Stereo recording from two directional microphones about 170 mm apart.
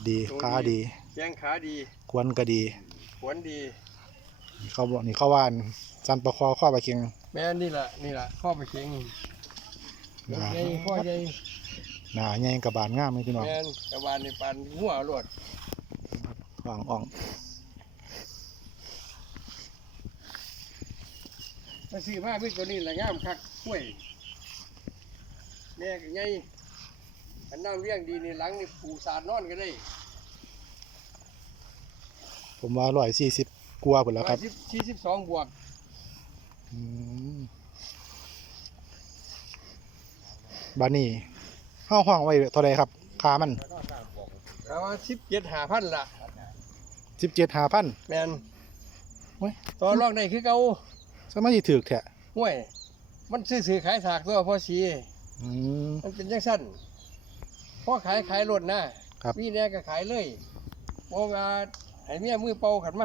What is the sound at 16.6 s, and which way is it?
Speech, 10° right (ahead or behind).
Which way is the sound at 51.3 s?
5° right (ahead or behind).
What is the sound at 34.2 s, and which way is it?
Speech, 50° right (ahead or behind).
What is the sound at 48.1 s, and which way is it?
Speech, 15° right (ahead or behind).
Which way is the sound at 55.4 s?
Centre (ahead or behind).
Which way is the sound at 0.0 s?
Centre (ahead or behind).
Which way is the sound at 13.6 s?
25° right (ahead or behind).